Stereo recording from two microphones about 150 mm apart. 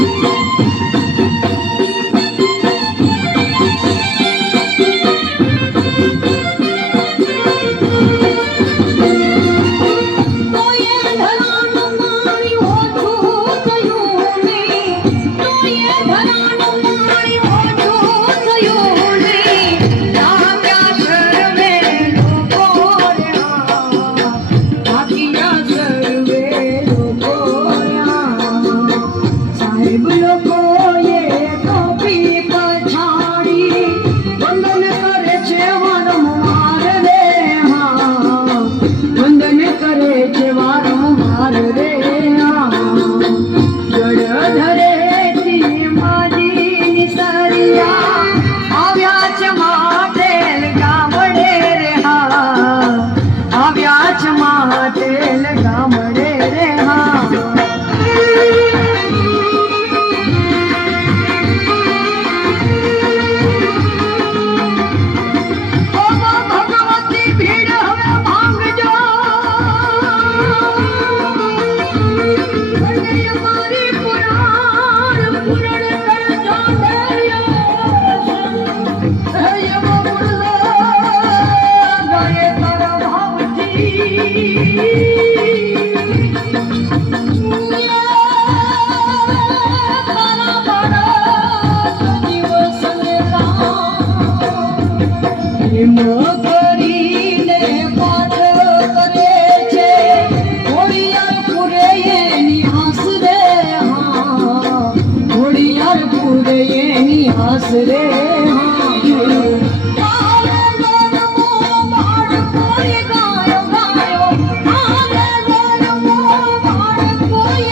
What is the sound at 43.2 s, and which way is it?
Music, 25° right (ahead or behind).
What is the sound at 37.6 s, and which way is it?
Music, 25° right (ahead or behind).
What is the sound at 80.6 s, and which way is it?
Music, 25° right (ahead or behind).